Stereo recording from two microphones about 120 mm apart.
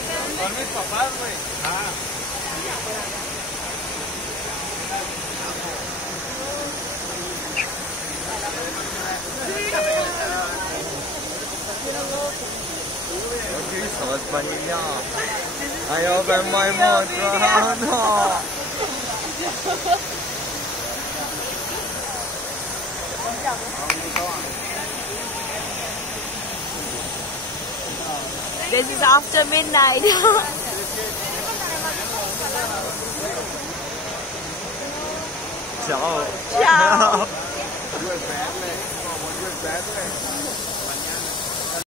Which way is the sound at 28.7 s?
25° left (ahead or behind).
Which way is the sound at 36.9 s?
20° right (ahead or behind).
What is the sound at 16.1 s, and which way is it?
Speech, 25° right (ahead or behind).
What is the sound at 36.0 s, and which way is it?
Speech, 5° right (ahead or behind).